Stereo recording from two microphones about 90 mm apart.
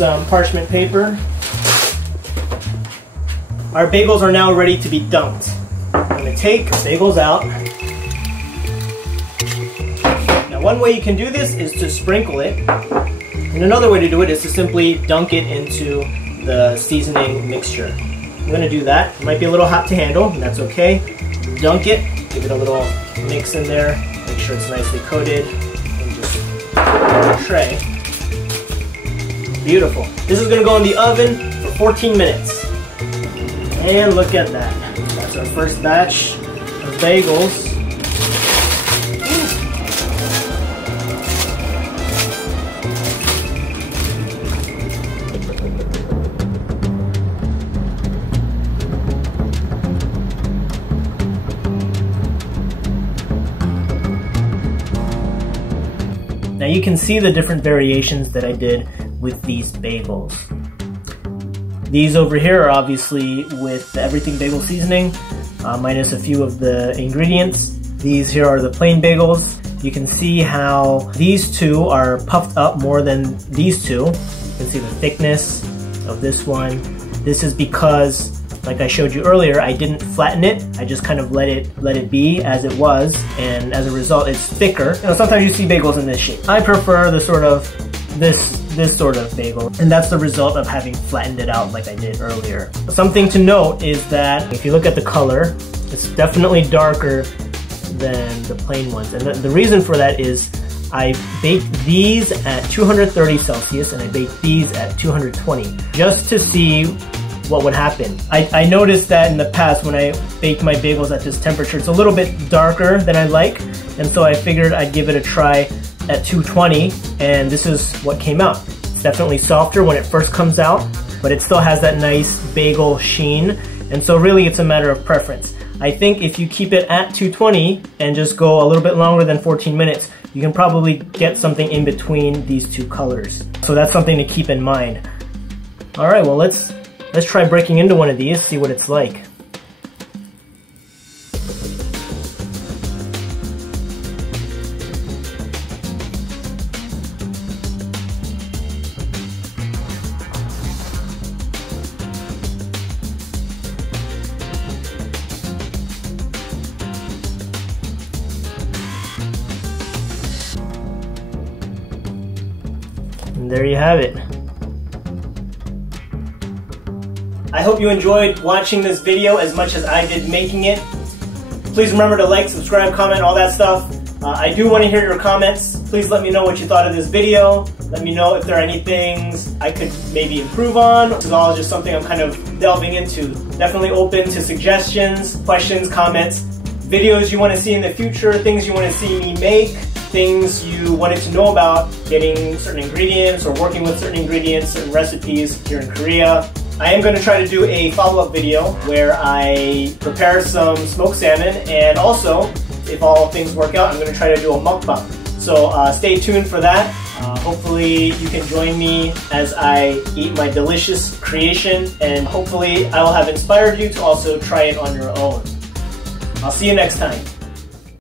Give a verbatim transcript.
some parchment paper. Our bagels are now ready to be dumped. I'm going to take the bagels out. Now one way you can do this is to sprinkle it. And another way to do it is to simply dunk it into the seasoning mixture. I'm going to do that. It might be a little hot to handle, and that's okay. Dunk it, give it a little mix in there, make sure it's nicely coated, and just put it on a tray. Beautiful. This is going to go in the oven for fourteen minutes. And look at that. That's our first batch of bagels. Now you can see the different variations that I did with these bagels. These over here are obviously with the Everything Bagel seasoning, uh, minus a few of the ingredients. These here are the plain bagels. You can see how these two are puffed up more than these two. You can see the thickness of this one. This is because, like I showed you earlier, I didn't flatten it. I just kind of let it let it be as it was, and as a result, it's thicker. You know, sometimes you see bagels in this shape. I prefer the sort of this this sort of bagel, and that's the result of having flattened it out like I did earlier. Something to note is that if you look at the color, it's definitely darker than the plain ones, and the, the reason for that is I baked these at two hundred thirty Celsius and I baked these at two hundred twenty just to see what would happen. I, I noticed that in the past when I baked my bagels at this temperature, it's a little bit darker than I like, and so I figured I'd give it a try at two twenty, and this is what came out. It's definitely softer when it first comes out, but it still has that nice bagel sheen, and so really it's a matter of preference. I think if you keep it at two twenty and just go a little bit longer than fourteen minutes, you can probably get something in between these two colors. So that's something to keep in mind. All right, well let's let's try breaking into one of these, see what it's like. And there you have it. I hope you enjoyed watching this video as much as I did making it. Please remember to like, subscribe, comment, all that stuff. Uh, I do want to hear your comments. Please let me know what you thought of this video. Let me know if there are any things I could maybe improve on. This is all just something I'm kind of delving into. Definitely open to suggestions, questions, comments, videos you want to see in the future, things you want to see me make, things you wanted to know about getting certain ingredients or working with certain ingredients, certain recipes here in Korea. I am going to try to do a follow-up video where I prepare some smoked salmon, and also, if all things work out, I'm going to try to do a mukbang. So uh, stay tuned for that. Uh, hopefully you can join me as I eat my delicious creation, and hopefully I will have inspired you to also try it on your own. I'll see you next time.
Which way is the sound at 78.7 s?
15° right (ahead or behind).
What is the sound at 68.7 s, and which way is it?
Speech, 20° left (ahead or behind).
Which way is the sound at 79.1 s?
Centre (ahead or behind).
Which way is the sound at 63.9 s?
25° left (ahead or behind).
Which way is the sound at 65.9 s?
20° left (ahead or behind).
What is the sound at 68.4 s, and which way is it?
Speech, centre (ahead or behind).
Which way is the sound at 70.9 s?
5° left (ahead or behind).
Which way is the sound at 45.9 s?
Centre (ahead or behind).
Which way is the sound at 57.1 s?
20° left (ahead or behind).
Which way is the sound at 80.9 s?
15° left (ahead or behind).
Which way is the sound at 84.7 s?
Centre (ahead or behind).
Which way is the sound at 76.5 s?
5° left (ahead or behind).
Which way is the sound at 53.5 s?
Centre (ahead or behind).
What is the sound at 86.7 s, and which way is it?
Speech, 5° left (ahead or behind).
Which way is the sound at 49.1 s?
Centre (ahead or behind).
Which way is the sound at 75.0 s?
15° left (ahead or behind).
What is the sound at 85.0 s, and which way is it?
Speech, 25° left (ahead or behind).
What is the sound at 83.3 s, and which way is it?
Speech, centre (ahead or behind).